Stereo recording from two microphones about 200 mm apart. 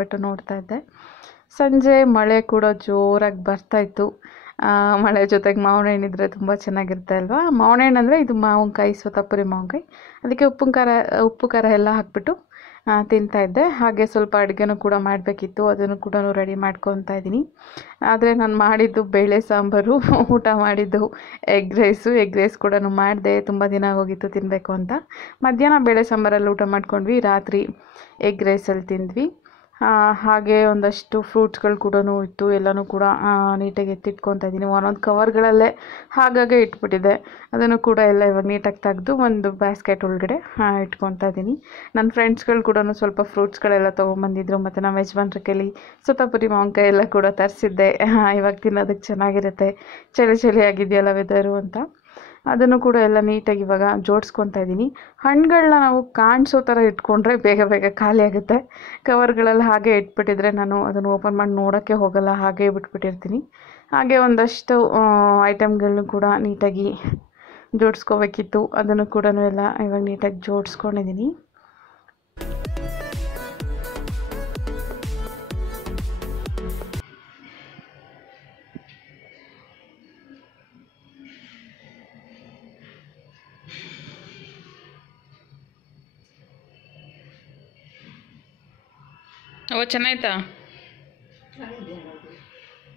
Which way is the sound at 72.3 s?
Centre (ahead or behind).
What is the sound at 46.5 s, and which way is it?
Speech, 50° left (ahead or behind).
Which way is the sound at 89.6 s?
5° right (ahead or behind).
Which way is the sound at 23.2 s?
55° left (ahead or behind).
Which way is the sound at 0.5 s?
50° left (ahead or behind).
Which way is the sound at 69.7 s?
50° left (ahead or behind).